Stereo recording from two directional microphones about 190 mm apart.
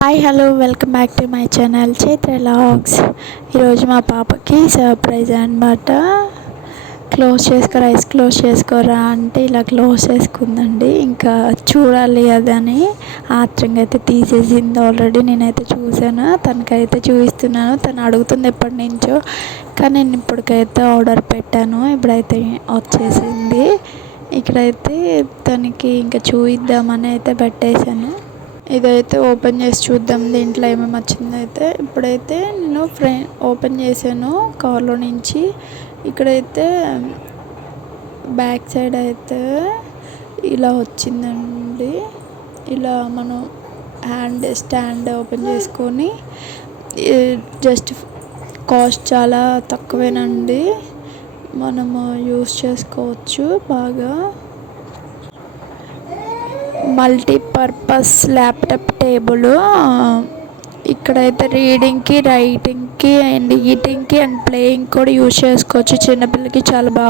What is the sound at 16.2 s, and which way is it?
A woman's voice, 60° right (ahead or behind).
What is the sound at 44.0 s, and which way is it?
Speech, 40° right (ahead or behind).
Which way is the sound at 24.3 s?
55° right (ahead or behind).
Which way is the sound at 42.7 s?
35° right (ahead or behind).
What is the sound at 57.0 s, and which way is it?
Speech, 50° right (ahead or behind).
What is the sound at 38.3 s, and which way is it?
Speech, 45° right (ahead or behind).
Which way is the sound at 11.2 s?
55° right (ahead or behind).